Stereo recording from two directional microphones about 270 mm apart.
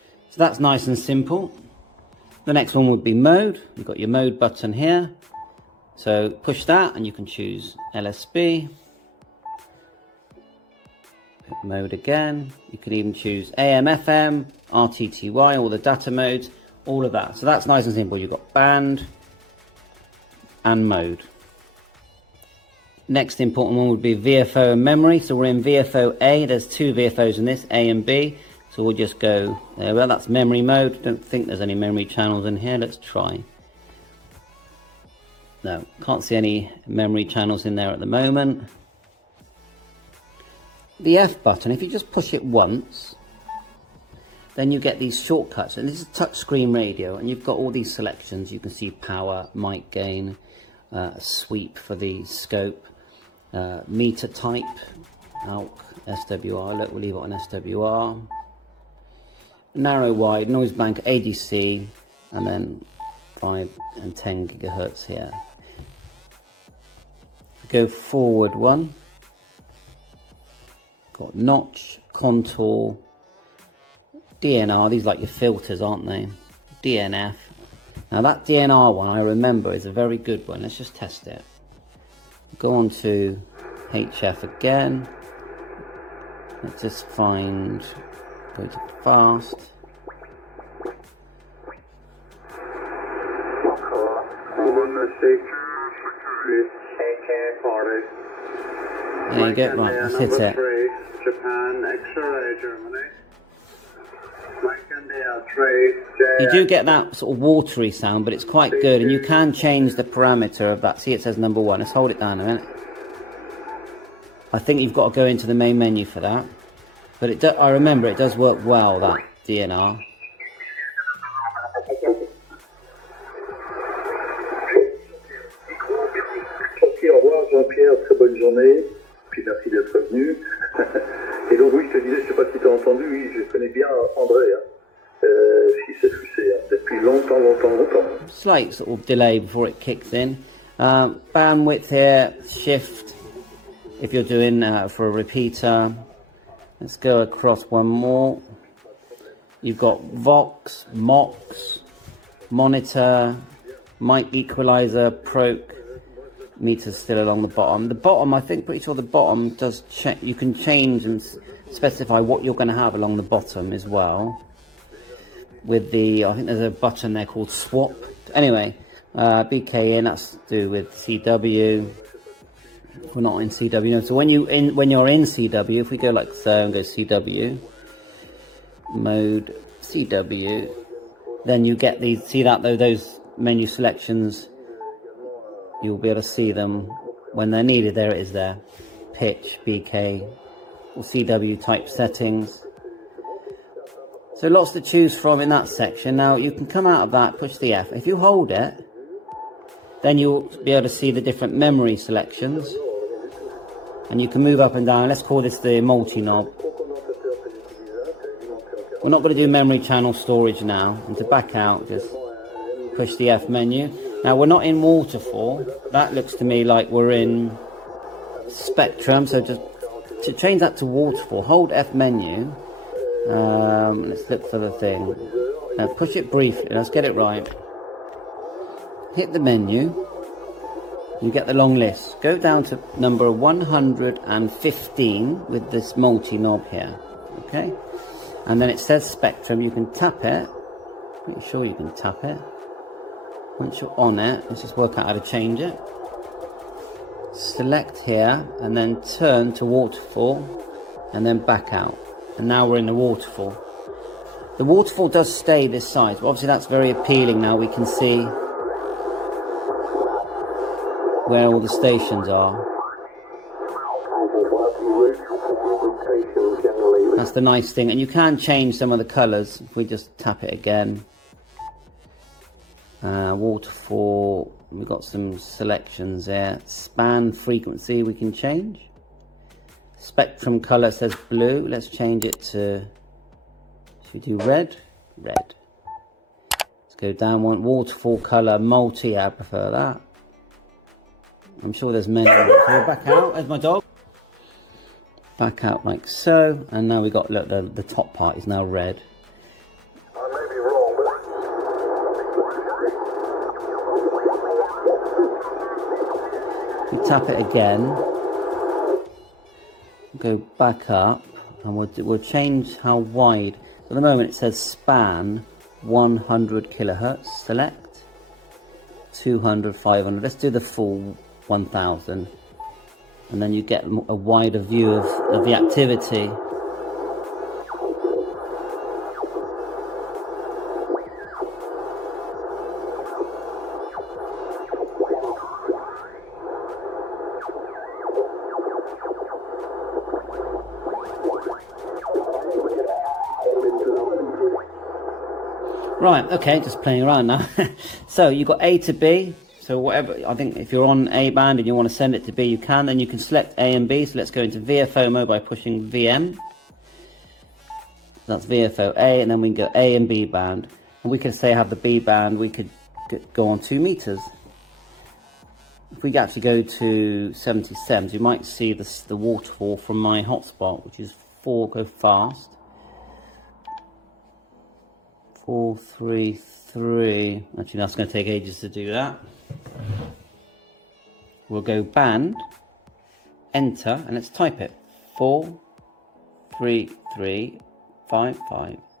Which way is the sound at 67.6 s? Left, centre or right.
Centre.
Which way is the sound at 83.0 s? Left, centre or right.
Centre.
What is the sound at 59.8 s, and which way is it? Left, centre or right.
Speech, centre.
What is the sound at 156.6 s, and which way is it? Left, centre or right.
Speech, centre.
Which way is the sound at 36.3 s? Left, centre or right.
Centre.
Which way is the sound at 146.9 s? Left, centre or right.
Centre.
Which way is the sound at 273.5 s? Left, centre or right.
Centre.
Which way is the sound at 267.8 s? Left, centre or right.
Centre.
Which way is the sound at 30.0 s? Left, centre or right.
Right.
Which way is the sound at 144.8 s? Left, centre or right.
Right.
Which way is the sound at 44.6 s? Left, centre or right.
Centre.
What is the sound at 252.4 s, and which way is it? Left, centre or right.
Speech, centre.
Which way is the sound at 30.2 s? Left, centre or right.
Centre.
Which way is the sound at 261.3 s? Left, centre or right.
Centre.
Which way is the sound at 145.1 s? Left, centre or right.
Centre.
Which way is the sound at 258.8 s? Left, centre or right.
Centre.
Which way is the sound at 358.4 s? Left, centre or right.
Centre.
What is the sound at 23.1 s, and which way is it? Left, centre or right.
Speech, centre.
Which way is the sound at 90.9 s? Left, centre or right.
Centre.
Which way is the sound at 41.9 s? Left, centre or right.
Right.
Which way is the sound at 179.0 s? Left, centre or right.
Centre.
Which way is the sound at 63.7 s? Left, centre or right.
Centre.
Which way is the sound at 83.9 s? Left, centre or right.
Centre.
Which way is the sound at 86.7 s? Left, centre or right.
Centre.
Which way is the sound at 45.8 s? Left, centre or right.
Centre.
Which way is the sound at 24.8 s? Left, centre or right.
Centre.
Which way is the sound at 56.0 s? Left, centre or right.
Centre.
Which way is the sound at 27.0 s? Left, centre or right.
Centre.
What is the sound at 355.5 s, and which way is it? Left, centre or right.
Speech, centre.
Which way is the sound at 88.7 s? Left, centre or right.
Centre.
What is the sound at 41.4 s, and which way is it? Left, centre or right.
Speech, right.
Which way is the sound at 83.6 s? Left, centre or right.
Centre.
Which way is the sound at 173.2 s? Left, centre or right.
Centre.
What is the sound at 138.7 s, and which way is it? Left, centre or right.
Speech, right.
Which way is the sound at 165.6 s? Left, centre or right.
Centre.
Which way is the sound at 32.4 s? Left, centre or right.
Centre.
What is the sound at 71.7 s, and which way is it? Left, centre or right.
Speech, centre.